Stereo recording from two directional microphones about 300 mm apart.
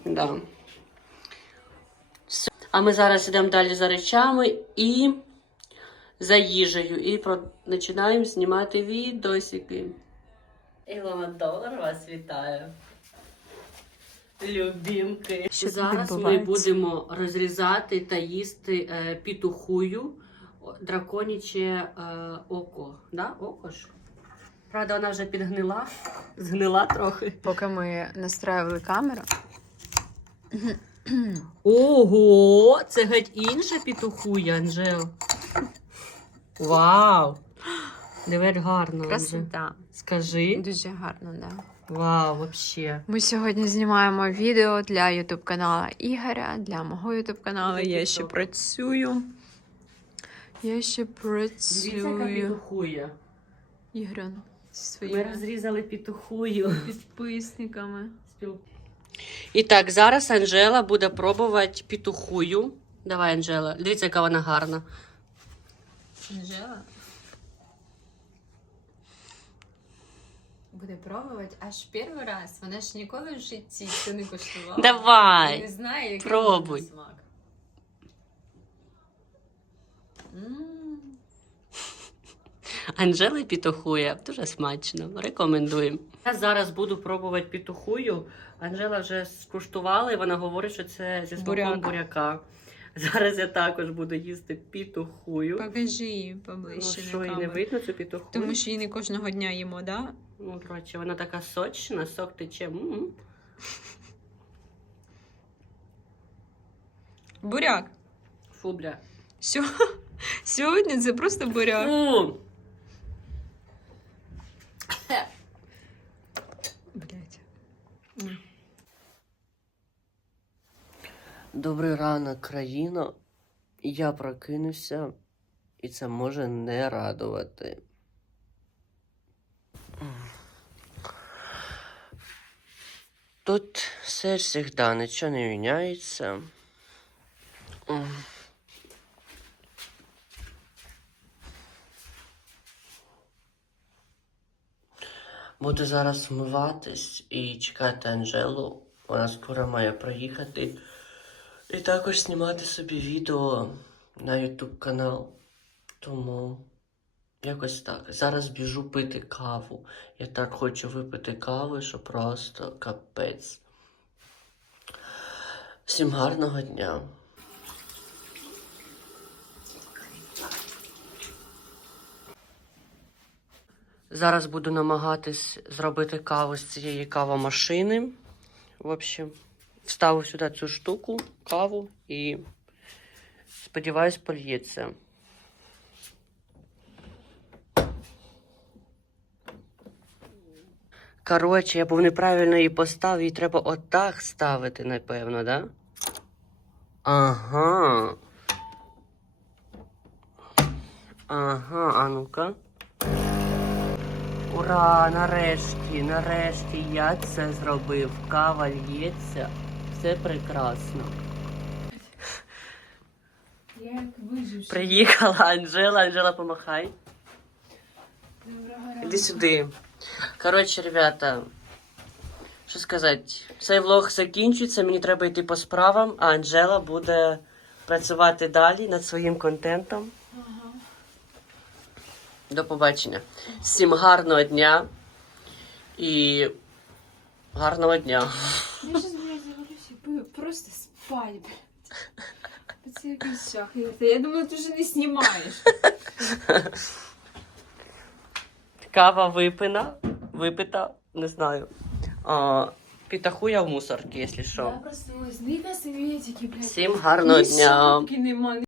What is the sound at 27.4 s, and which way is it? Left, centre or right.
Speech, centre.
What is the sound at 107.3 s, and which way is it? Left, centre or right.
Speech, centre.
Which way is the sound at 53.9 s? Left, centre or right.
Centre.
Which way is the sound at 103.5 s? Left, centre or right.
Centre.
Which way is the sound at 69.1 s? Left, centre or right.
Centre.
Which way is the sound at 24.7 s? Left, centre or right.
Centre.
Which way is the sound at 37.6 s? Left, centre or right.
Centre.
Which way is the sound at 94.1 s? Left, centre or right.
Centre.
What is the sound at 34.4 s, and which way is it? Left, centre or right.
Speech, centre.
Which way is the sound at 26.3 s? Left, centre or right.
Centre.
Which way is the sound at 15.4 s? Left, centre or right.
Centre.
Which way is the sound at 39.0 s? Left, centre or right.
Centre.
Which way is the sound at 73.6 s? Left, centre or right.
Centre.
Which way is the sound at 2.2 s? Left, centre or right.
Centre.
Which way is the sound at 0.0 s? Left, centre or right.
Centre.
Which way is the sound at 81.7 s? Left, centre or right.
Centre.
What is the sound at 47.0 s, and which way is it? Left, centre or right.
Speech, centre.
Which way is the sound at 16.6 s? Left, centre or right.
Centre.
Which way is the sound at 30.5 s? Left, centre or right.
Centre.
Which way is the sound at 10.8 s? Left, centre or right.
Centre.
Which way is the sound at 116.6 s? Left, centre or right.
Centre.